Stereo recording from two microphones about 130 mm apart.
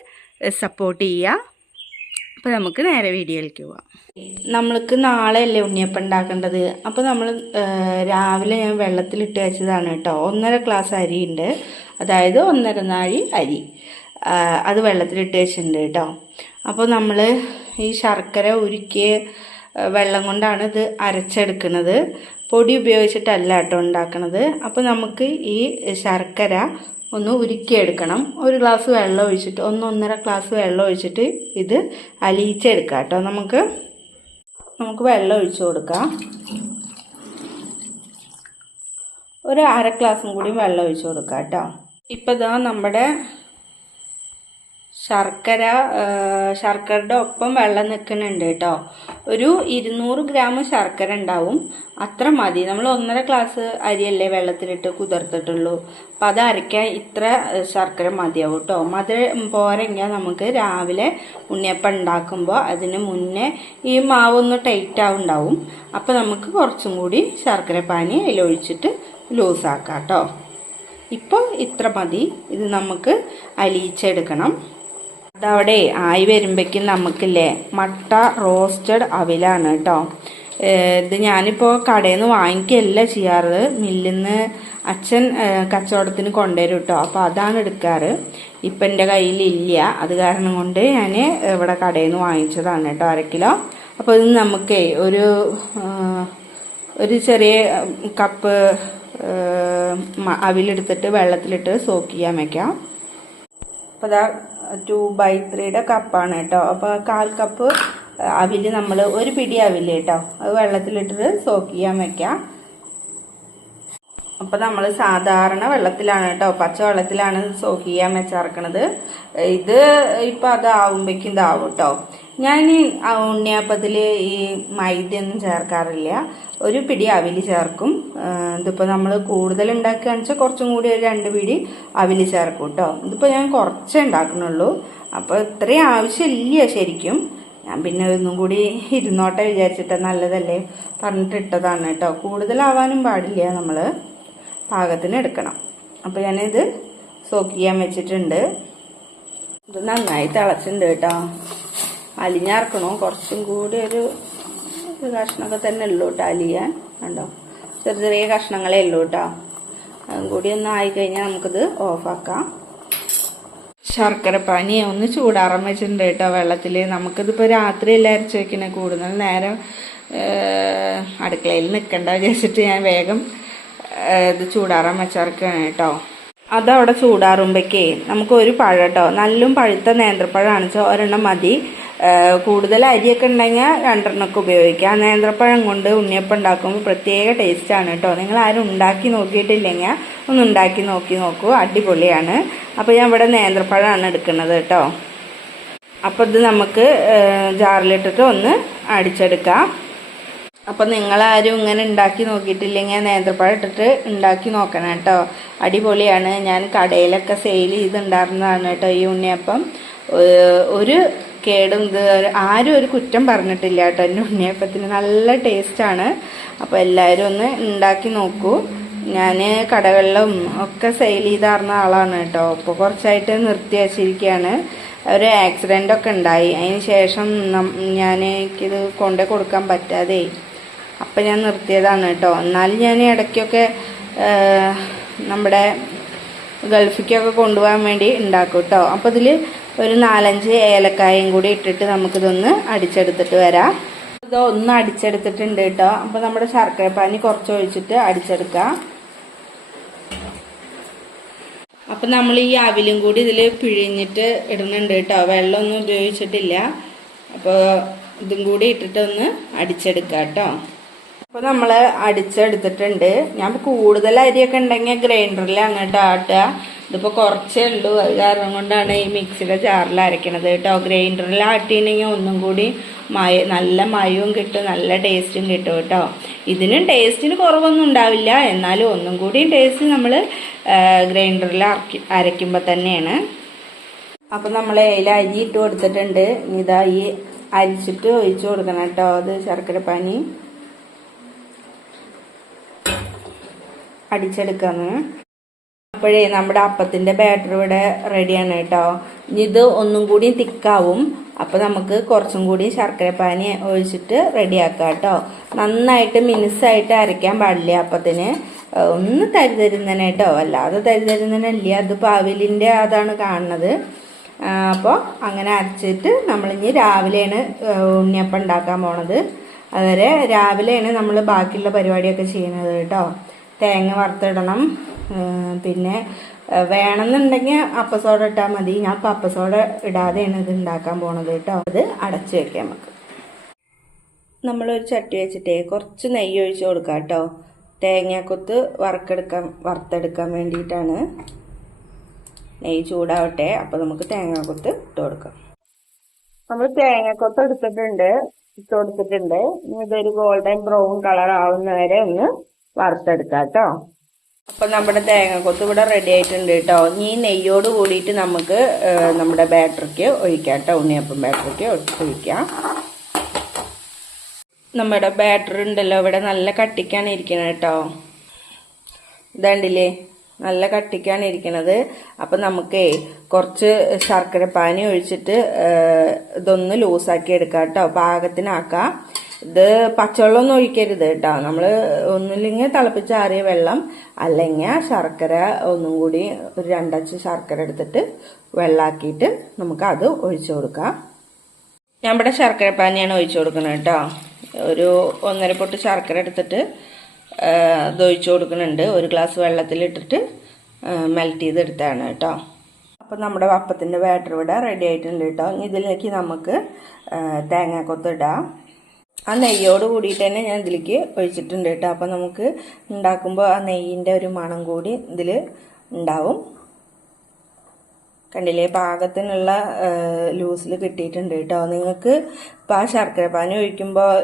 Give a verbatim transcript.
Support ചെയ്യുക. അപ്പോൾ നമുക്ക് നേരെ വീഡിയോയിലേക്ക് പോവാം. നമ്മൾക്ക് നാളെ അല്ലേ ഉണ്ണിയപ്പം ഉണ്ടാക്കേണ്ടത്. അപ്പോൾ നമ്മൾ രാവിലെ ഞാൻ വെള്ളത്തിലിട്ട് വെച്ചതാണ് കേട്ടോ. ഒന്നര ഗ്ലാസ് അരി ഉണ്ട്, അതായത് ഒന്നര നാഴി അരി, അത് വെള്ളത്തിലിട്ട് വെച്ചിട്ടുണ്ട് കേട്ടോ. അപ്പോൾ നമ്മൾ ഈ ശർക്കര ഉരുക്കിയ വെള്ളം കൊണ്ടാണ് ഇത് അരച്ചെടുക്കുന്നത്, പൊടി ഉപയോഗിച്ചിട്ടല്ല കേട്ടോ ഉണ്ടാക്കുന്നത്. അപ്പോൾ നമുക്ക് ഈ ശർക്കര ഒന്ന് ഉരുക്കിയെടുക്കണം. ഒരു ഗ്ലാസ് വെള്ളം ഒഴിച്ചിട്ട് ഒന്ന് ഒന്നര ഗ്ലാസ് വെള്ളം ഒഴിച്ചിട്ട് ഇത് അലിയിച്ചെടുക്കാം കേട്ടോ. നമുക്ക് നമുക്ക് വെള്ളം ഒഴിച്ചു കൊടുക്കാം. ഒരു അര ഗ്ലാസും കൂടി വെള്ളം ഒഴിച്ചു കൊടുക്കാം കേട്ടോ. ഇപ്പം ഇതാ നമ്മുടെ ശർക്കര ശർക്കരയുടെ ഒപ്പം വെള്ളം നിൽക്കുന്നുണ്ട് കേട്ടോ. ഒരു ഇരുന്നൂറ് ഗ്രാം ശർക്കര ഉണ്ടാവും, അത്ര മതി. നമ്മൾ ഒന്നര ഗ്ലാസ് അരിയല്ലേ വെള്ളത്തിലിട്ട് കുതിർത്തിട്ടുള്ളൂ. അപ്പം അത് അരയ്ക്കാൻ ഇത്ര ശർക്കര മതിയാവും കേട്ടോ. മധുരം പോരെങ്കിൽ നമുക്ക് രാവിലെ ഉണ്ണിയപ്പം ഉണ്ടാക്കുമ്പോൾ അതിന് മുന്നേ ഈ മാവൊന്ന് ടൈറ്റ് ആവുണ്ടാവും. അപ്പം നമുക്ക് കുറച്ചും കൂടി ശർക്കര പാനി അതിലൊഴിച്ചിട്ട് ലൂസാക്കാം കേട്ടോ. ഇപ്പോൾ ഇത്ര മതി. ഇത് നമുക്ക് അലിയിച്ചെടുക്കണം. അതവിടെ ആയി വരുമ്പോഴേക്കും നമുക്കില്ലേ മട്ട റോസ്റ്റഡ് അവിലാണ് കേട്ടോ. ഇത് ഞാനിപ്പോൾ കടയിൽ നിന്ന് വാങ്ങിക്കുകയല്ല ചെയ്യാറ്, മില്ലിൽ നിന്ന് അച്ഛൻ കച്ചവടത്തിന് കൊണ്ടുവരും കേട്ടോ. അപ്പോൾ അതാണ് എടുക്കാറ്. ഇപ്പം എൻ്റെ കയ്യിലില്ല, അത് കാരണം കൊണ്ട് ഞാൻ ഇവിടെ കടയിൽ നിന്ന് വാങ്ങിച്ചതാണ് കേട്ടോ, അര കിലോ. അപ്പോൾ ഇത് നമുക്ക് ഒരു ഒരു ചെറിയ കപ്പ് അവിലെടുത്തിട്ട് വെള്ളത്തിലിട്ട് സോക്ക് ചെയ്യാൻ വയ്ക്കാം. അപ്പോൾ അതാ ടു ബൈ ത്രീയുടെ കപ്പാണ് കേട്ടോ. അപ്പോൾ കാൽ കപ്പ് അവില് നമ്മൾ ഒരു പിടി അവില് കേട്ടോ, അത് വെള്ളത്തിലിട്ടിട്ട് സോക്ക് ചെയ്യാൻ വെക്കാം. അപ്പോൾ നമ്മൾ സാധാരണ വെള്ളത്തിലാണ് കേട്ടോ, പച്ച വെള്ളത്തിലാണ് സോക്ക് ചെയ്യാൻ വെച്ചിറക്കണത്. ഇത് ഇപ്പം അതാവുമ്പോഴേക്കും ഇതാവും കേട്ടോ. ഞാൻ ഈ ഉണ്ണിയപ്പത്തിൽ ഈ മൈദയൊന്നും ചേർക്കാറില്ല, ഒരു പിടി അവില് ചേർക്കും. ഇതിപ്പോൾ നമ്മൾ കൂടുതൽ ഉണ്ടാക്കുകയാണെന്ന് വെച്ചാൽ കുറച്ചും കൂടി ഒരു രണ്ട് പിടി അവില് ചേർക്കും കേട്ടോ. ഇതിപ്പോൾ ഞാൻ കുറച്ചേ ഉണ്ടാക്കുന്നുള്ളൂ, അപ്പോൾ ഇത്രയും ആവശ്യമില്ല ശരിക്കും. ഞാൻ പിന്നെ ഒന്നും കൂടി ഇരുന്നോട്ടെ വിചാരിച്ചിട്ട് നല്ലതല്ലേ പറഞ്ഞിട്ട് ഇട്ടതാണ് കേട്ടോ. കൂടുതലാവാനും പാടില്ല, നമ്മൾ പാകത്തിന് എടുക്കണം. അപ്പോൾ ഞാനിത് സോക്ക് ചെയ്യാൻ വെച്ചിട്ടുണ്ട്. ഇത് നന്നായി തിളച്ചിട്ടുണ്ട് കേട്ടോ. അലിഞ്ഞാർക്കണോ കുറച്ചും കൂടി ഒരു കഷ്ണമൊക്കെ തന്നെ ഉള്ളൂ കേട്ടോ അലിയാൻ. കണ്ടോ, ചെറിയ ചെറിയ കഷ്ണങ്ങളേ ഉള്ളൂ കേട്ടോ. അതും കൂടി ഒന്ന് ആയിക്കഴിഞ്ഞാൽ നമുക്കിത് ഓഫാക്കാം. ശർക്കര പാനി ഒന്ന് ചൂടാറാൻ വെച്ചിട്ടുണ്ട് കേട്ടോ വെള്ളത്തിൽ. നമുക്കിതിപ്പോൾ രാത്രി എല്ലാം അരച്ച് വയ്ക്കണേ, കൂടുതൽ നേരം അടുക്കളയിൽ നിൽക്കണ്ട വിചാരിച്ചിട്ട് ഞാൻ വേഗം ഇത് ചൂടാറാൻ വെച്ചിറക്കുകയാണ് കേട്ടോ. അതവിടെ ചൂടാറുമ്പോഴേക്കേ നമുക്ക് ഒരു പഴം കേട്ടോ, നല്ലും പഴുത്ത നേന്ത്രപ്പഴമാണെന്ന് വെച്ചാൽ ഒരെണ്ണം മതി. കൂടുതൽ അരിയൊക്കെ ഉണ്ടെങ്കിൽ രണ്ടെണ്ണമൊക്കെ ഉപയോഗിക്കാം. നേന്ത്രപ്പഴം കൊണ്ട് ഉണ്ണിയപ്പം ഉണ്ടാക്കുമ്പോൾ പ്രത്യേക ടേസ്റ്റാണ് കേട്ടോ. നിങ്ങൾ ആരും ഉണ്ടാക്കി നോക്കിയിട്ടില്ലെങ്കിൽ ഒന്ന് ഉണ്ടാക്കി നോക്കി നോക്കൂ, അടിപൊളിയാണ്. അപ്പോൾ ഞാൻ ഇവിടെ നേന്ത്രപ്പഴമാണ് എടുക്കുന്നത് കേട്ടോ. അപ്പോൾ ഇത് നമുക്ക് ജാറിലിട്ടിട്ട് ഒന്ന് അടിച്ചെടുക്കാം. അപ്പം നിങ്ങളാരും ഇങ്ങനെ ഉണ്ടാക്കി നോക്കിയിട്ടില്ലെങ്കിൽ നേന്ത്രപ്പഴം ഇട്ടിട്ട് ഉണ്ടാക്കി നോക്കണം കേട്ടോ, അടിപൊളിയാണ്. ഞാൻ കടയിലൊക്കെ സെയിൽ ചെയ്തുണ്ടായിരുന്നതാണ് കേട്ടോ ഈ ഉണ്ണിയപ്പം. ഒരു കേടും ഇത് ആരും ഒരു കുറ്റം പറഞ്ഞിട്ടില്ല കേട്ടോ എൻ്റെ ഉണ്ണിയപ്പത്തിന്, നല്ല ടേസ്റ്റാണ്. അപ്പോൾ എല്ലാവരും ഒന്ന് ഉണ്ടാക്കി നോക്കൂ. ഞാൻ കടകളിലും ഒക്കെ സെയിൽ ചെയ്തായിരുന്ന ആളാണ് കേട്ടോ. അപ്പോൾ കുറച്ചായിട്ട് നിർത്തി വച്ചിരിക്കുകയാണ്. ഒരു ആക്സിഡൻ്റ് ഒക്കെ ഉണ്ടായി, അതിന് ശേഷം ഞാൻ എനിക്കിത് കൊണ്ടു കൊടുക്കാൻ പറ്റാതെ അപ്പം ഞാൻ നിർത്തിയതാണ് കേട്ടോ. എന്നാലും ഞാൻ ഇടയ്ക്കൊക്കെ നമ്മുടെ ഗൾഫിക്കൊക്കെ കൊണ്ടുപോകാൻ വേണ്ടി ഉണ്ടാക്കും കേട്ടോ. അപ്പോൾ ഇതിൽ ഒരു നാലഞ്ച് ഏലക്കായും കൂടി ഇട്ടിട്ട് നമുക്കിതൊന്ന് അടിച്ചെടുത്തിട്ട് വരാം. ഇത് ഒന്ന് അടിച്ചെടുത്തിട്ടുണ്ട് കേട്ടോ. അപ്പോൾ നമ്മുടെ ശർക്കര പാനി കുറച്ച് ഒഴിച്ചിട്ട് അടിച്ചെടുക്കാം. അപ്പം നമ്മൾ ഈ അവിലും കൂടി ഇതിൽ പിഴിഞ്ഞിട്ട് ഇടുന്നുണ്ട് കേട്ടോ. വെള്ളമൊന്നും ഉപയോഗിച്ചിട്ടില്ല. അപ്പോൾ ഇതും കൂടി ഇട്ടിട്ട് ഒന്ന് അടിച്ചെടുക്കാം കേട്ടോ. അപ്പോൾ നമ്മൾ അടിച്ചെടുത്തിട്ടുണ്ട്. ഞാൻ കൂടുതൽ അരിയൊക്കെ ഉണ്ടെങ്കിൽ ഗ്രൈൻഡറിൽ അങ്ങോട്ട് ആട്ടുക. ഇതിപ്പോൾ കുറച്ചേ ഉള്ളൂ, അത് കാരണം കൊണ്ടാണ് ഈ മിക്സിയുടെ ജാറിൽ അരയ്ക്കണത് കേട്ടോ. ഗ്രൈൻഡറിൽ ആട്ടിയിട്ടുണ്ടെങ്കിൽ ഒന്നും കൂടി മയ നല്ല മയവും കിട്ടും, നല്ല ടേസ്റ്റും കിട്ടും കേട്ടോ. ഇതിനും ടേസ്റ്റിന് കുറവൊന്നും ഉണ്ടാവില്ല, എന്നാലും ഒന്നും കൂടി ടേസ്റ്റ് നമ്മൾ ഗ്രൈൻഡറിൽ അരക്കി അരയ്ക്കുമ്പോൾ തന്നെയാണ്. അപ്പം നമ്മൾ അതിൽ അരി ഇട്ട് കൊടുത്തിട്ടുണ്ട്. ഇതാ ഈ അരിച്ചിട്ട് ഒഴിച്ചു കൊടുക്കണം കേട്ടോ. അത് ശർക്കര പാനി അടിച്ചെടുക്കാന്ന്. അപ്പോഴേ നമ്മുടെ അപ്പത്തിൻ്റെ ബാറ്റർ ഇവിടെ റെഡിയാണ് കേട്ടോ. ഇത് ഒന്നും കൂടി തിക്കാവും. അപ്പോൾ നമുക്ക് കുറച്ചും കൂടി ശർക്കര പാനി ഒഴിച്ചിട്ട് റെഡിയാക്കാം കേട്ടോ. നന്നായിട്ട് മിനുസായിട്ട് അരയ്ക്കാൻ പാടില്ല അപ്പത്തിന്. ഒന്ന് തരിതരുന്നനെ കേട്ടോ, അല്ലാതെ തരിതരുന്നനല്ല. അത് പാവിലിൻ്റെ അതാണ് കാണുന്നത്. അപ്പോൾ അങ്ങനെ അരച്ചിട്ട് നമ്മളിനി രാവിലെയാണ് ഉണ്ണിയപ്പം ഉണ്ടാക്കാൻ പോണത്. അതുവരെ രാവിലെയാണ് നമ്മൾ ബാക്കിയുള്ള പരിപാടിയൊക്കെ ചെയ്യുന്നത് കേട്ടോ. തേങ്ങ വറുത്തിടണം. പിന്നെ വേണമെന്നുണ്ടെങ്കിൽ അപ്പസോഡ ഇട്ടാൽ മതി. ഞാൻ ഇപ്പം അപ്പസോഡ ഇടാതെയാണ് ഇത് ഉണ്ടാക്കാൻ പോണത് കേട്ടോ. അത് അടച്ചു വെക്കാം നമുക്ക്. നമ്മളൊരു ചട്ടി വെച്ചിട്ടേ കുറച്ച് നെയ്യ് ഒഴിച്ച് കൊടുക്കാം കേട്ടോ. തേങ്ങാക്കൊത്ത് വറുക്കെടുക്കാൻ വറുത്തെടുക്കാൻ വേണ്ടിയിട്ടാണ്. നെയ്യ് ചൂടാവട്ടെ. അപ്പോൾ നമുക്ക് തേങ്ങാക്കൊത്ത് ഇട്ട് കൊടുക്കാം. നമ്മൾ തേങ്ങാക്കൊത്ത് എടുത്തിട്ടുണ്ട് ഇട്ട് കൊടുത്തിട്ടുണ്ട്. ഇതൊരു ഗോൾഡൻ ബ്രൗൺ കളർ ആവുന്നവരെ ഒന്ന് വറുത്തെടുക്കാം കേട്ടോ. അപ്പം നമ്മുടെ തേങ്ങാക്കൊത്ത് ഇവിടെ റെഡി ആയിട്ടുണ്ട് കേട്ടോ. ഈ നെയ്യോട് കൂടിയിട്ട് നമുക്ക് നമ്മുടെ ബാറ്ററിക്ക് ഒഴിക്കാം കേട്ടോ. ഉണ്ണിയപ്പം ബാറ്ററിക്ക് ഒഴിക്കാം. നമ്മുടെ ബാറ്ററി ഉണ്ടല്ലോ ഇവിടെ നല്ല കട്ടിക്കാണ് ഇരിക്കുന്നത് കേട്ടോ. ഇതാണ്ടില്ലേ, നല്ല കട്ടിക്കാണ് ഇരിക്കണത്. അപ്പം നമുക്ക് കുറച്ച് ശർക്കര പാനി ഒഴിച്ചിട്ട് ഇതൊന്ന് ലൂസാക്കി എടുക്കാം കേട്ടോ. പാകത്തിനാക്കാം. ഇത് പച്ചവെള്ളമൊന്നും ഒഴിക്കരുത് കേട്ടോ. നമ്മൾ ഒന്നില്ലെങ്കിൽ തിളപ്പിച്ചാറിയ വെള്ളം, അല്ലെങ്കിൽ ശർക്കര ഒന്നും കൂടി ഒരു രണ്ടച്ച് ശർക്കര എടുത്തിട്ട് വെള്ളമാക്കിയിട്ട് നമുക്ക് അത് ഒഴിച്ചു കൊടുക്കാം. ഞാൻ ഇവിടെ ശർക്കര പാനിയാണ് ഒഴിച്ചു കൊടുക്കുന്നത് കേട്ടോ. ഒരു ഒന്നര പൊട്ട് ശർക്കര എടുത്തിട്ട് അത് ഒഴിച്ചു കൊടുക്കുന്നുണ്ട്. ഒരു ഗ്ലാസ് വെള്ളത്തിലിട്ടിട്ട് മെൽറ്റ് ചെയ്തെടുത്താണ് കേട്ടോ. അപ്പം നമ്മുടെ അപ്പത്തിൻ്റെ ബാറ്റർ ഇവിടെ റെഡി ആയിട്ടുണ്ട് കേട്ടോ. ഇതിലേക്ക് നമുക്ക് തേങ്ങാക്കൊത്ത് ഇടാം. ആ നെയ്യോട് കൂടിയിട്ട് തന്നെ ഞാൻ ഇതിലേക്ക് ഒഴിച്ചിട്ടുണ്ട് കേട്ടോ. അപ്പം നമുക്ക് ഉണ്ടാക്കുമ്പോൾ ആ നെയ്യിൻ്റെ ഒരു മണം കൂടി ഇതിൽ ഉണ്ടാവും. കണ്ടില്ലേ, പാകത്തിനുള്ള ലൂസിൽ കിട്ടിയിട്ടുണ്ട് കേട്ടോ. നിങ്ങൾക്ക് ഇപ്പോൾ ആ ശർക്കര പാനി ഒഴിക്കുമ്പോൾ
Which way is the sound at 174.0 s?
15° left (ahead or behind).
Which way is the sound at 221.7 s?
Centre (ahead or behind).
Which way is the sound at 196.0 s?
10° left (ahead or behind).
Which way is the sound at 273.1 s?
5° left (ahead or behind).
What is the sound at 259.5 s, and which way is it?
Speech, 65° left (ahead or behind).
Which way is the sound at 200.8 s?
5° left (ahead or behind).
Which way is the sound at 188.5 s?
15° left (ahead or behind).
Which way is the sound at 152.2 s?
10° right (ahead or behind).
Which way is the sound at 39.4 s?
15° left (ahead or behind).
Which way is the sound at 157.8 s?
10° right (ahead or behind).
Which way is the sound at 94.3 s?
15° left (ahead or behind).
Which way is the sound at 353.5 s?
Centre (ahead or behind).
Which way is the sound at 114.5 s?
Centre (ahead or behind).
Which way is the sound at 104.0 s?
10° right (ahead or behind).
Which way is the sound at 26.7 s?
30° left (ahead or behind).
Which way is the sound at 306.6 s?
15° right (ahead or behind).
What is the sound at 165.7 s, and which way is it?
A woman's voice, 10° left (ahead or behind).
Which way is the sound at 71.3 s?
10° left (ahead or behind).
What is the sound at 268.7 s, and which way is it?
A woman's voice, 5° left (ahead or behind).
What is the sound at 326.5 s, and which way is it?
Speech, 15° right (ahead or behind).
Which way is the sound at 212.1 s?
10° left (ahead or behind).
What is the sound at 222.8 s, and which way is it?
A woman's voice, 10° left (ahead or behind).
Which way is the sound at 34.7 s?
Centre (ahead or behind).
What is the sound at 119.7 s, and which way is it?
A woman's voice, 10° right (ahead or behind).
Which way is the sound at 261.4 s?
5° right (ahead or behind).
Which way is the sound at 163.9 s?
10° left (ahead or behind).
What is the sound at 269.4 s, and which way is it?
A woman's voice, 5° right (ahead or behind).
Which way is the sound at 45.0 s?
5° left (ahead or behind).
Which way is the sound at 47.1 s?
5° left (ahead or behind).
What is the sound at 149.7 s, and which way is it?
Speech, 15° right (ahead or behind).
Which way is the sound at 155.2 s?
5° right (ahead or behind).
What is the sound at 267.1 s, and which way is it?
Speech, 20° left (ahead or behind).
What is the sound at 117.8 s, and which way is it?
A woman's voice, centre (ahead or behind).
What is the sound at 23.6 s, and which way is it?
A woman's voice, 10° left (ahead or behind).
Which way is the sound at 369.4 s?
15° right (ahead or behind).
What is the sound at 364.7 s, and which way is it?
Speech, centre (ahead or behind).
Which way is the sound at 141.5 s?
Centre (ahead or behind).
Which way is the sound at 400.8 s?
Centre (ahead or behind).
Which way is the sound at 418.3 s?
Centre (ahead or behind).